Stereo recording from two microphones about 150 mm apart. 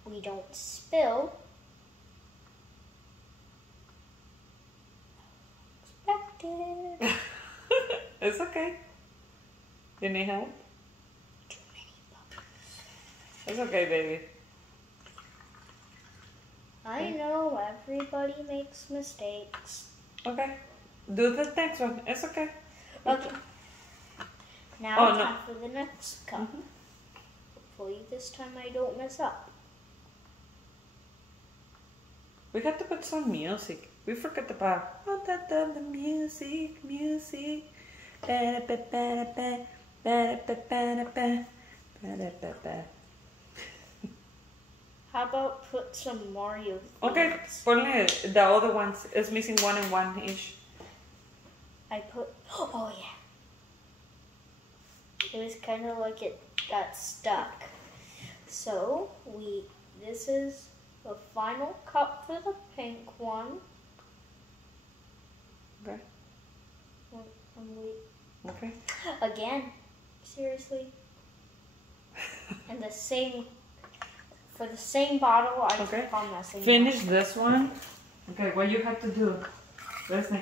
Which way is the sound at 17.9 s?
5° right (ahead or behind).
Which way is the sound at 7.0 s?
10° right (ahead or behind).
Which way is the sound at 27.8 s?
20° left (ahead or behind).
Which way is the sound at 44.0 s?
10° right (ahead or behind).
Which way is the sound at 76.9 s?
90° right.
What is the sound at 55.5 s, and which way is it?
Speech, 5° right (ahead or behind).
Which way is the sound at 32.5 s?
10° right (ahead or behind).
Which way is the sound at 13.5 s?
10° right (ahead or behind).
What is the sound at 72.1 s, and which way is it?
A woman's voice, 15° right (ahead or behind).